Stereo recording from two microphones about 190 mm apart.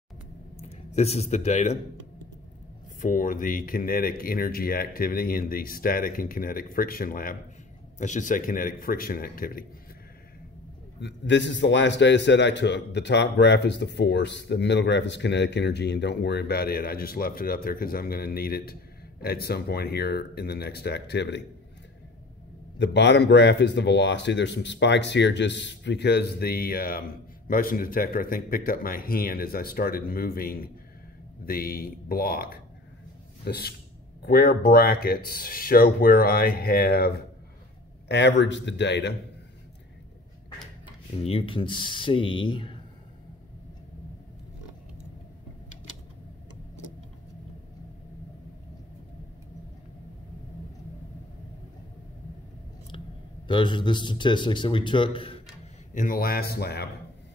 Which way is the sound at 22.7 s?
65° left (ahead or behind).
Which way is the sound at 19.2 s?
55° left (ahead or behind).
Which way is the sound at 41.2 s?
30° left (ahead or behind).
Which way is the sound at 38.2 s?
70° left (ahead or behind).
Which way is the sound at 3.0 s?
45° left (ahead or behind).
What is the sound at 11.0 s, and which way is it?
A man's voice, 70° left (ahead or behind).